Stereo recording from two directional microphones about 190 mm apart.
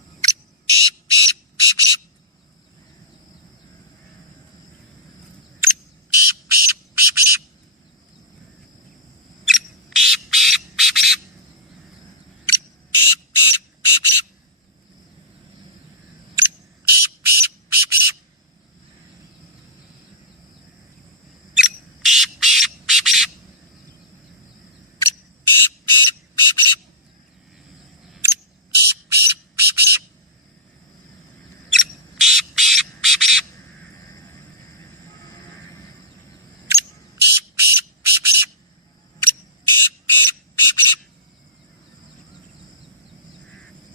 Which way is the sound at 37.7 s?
60° right (ahead or behind).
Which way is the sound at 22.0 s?
Centre (ahead or behind).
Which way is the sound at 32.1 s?
Centre (ahead or behind).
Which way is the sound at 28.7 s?
60° right (ahead or behind).